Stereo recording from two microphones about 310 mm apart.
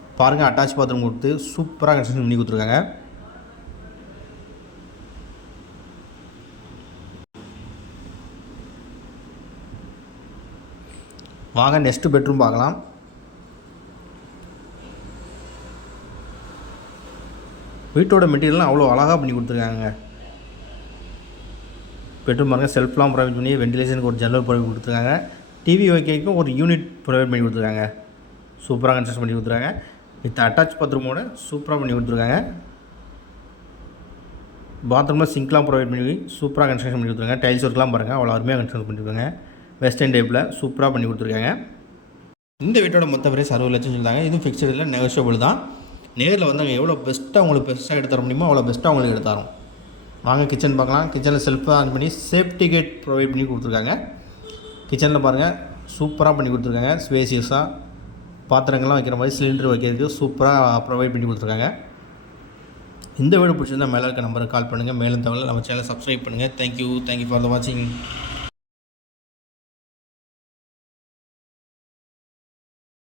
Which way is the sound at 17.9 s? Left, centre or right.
Centre.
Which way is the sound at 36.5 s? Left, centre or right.
Centre.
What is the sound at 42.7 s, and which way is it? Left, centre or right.
Speech, left.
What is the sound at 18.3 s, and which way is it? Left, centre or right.
A man's voice, centre.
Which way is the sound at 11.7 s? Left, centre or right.
Centre.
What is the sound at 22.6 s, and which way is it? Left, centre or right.
A man's voice, centre.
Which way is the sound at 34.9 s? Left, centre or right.
Centre.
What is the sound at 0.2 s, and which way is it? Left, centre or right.
A man's voice, centre.